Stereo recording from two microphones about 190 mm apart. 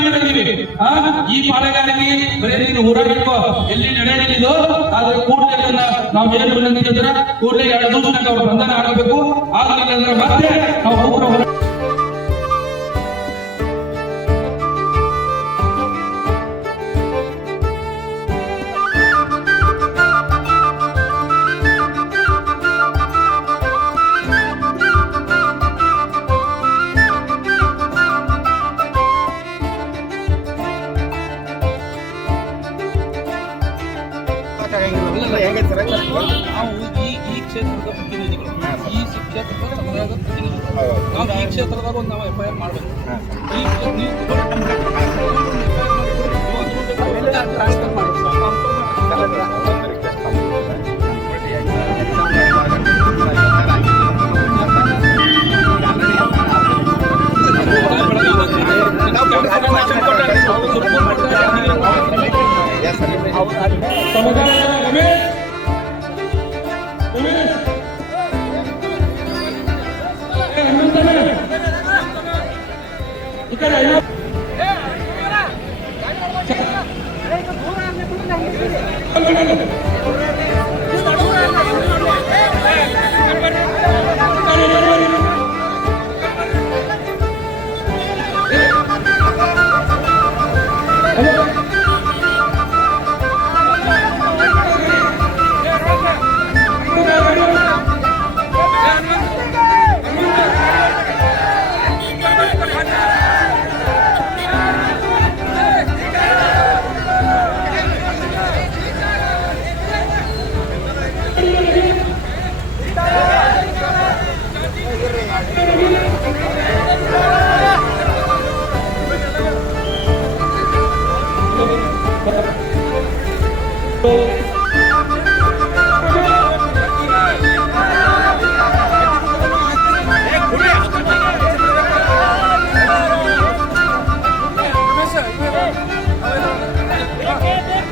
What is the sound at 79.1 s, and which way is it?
Music, 45° right (ahead or behind).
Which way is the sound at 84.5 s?
30° left (ahead or behind).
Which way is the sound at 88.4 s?
Centre (ahead or behind).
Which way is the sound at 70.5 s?
50° left (ahead or behind).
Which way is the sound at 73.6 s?
15° left (ahead or behind).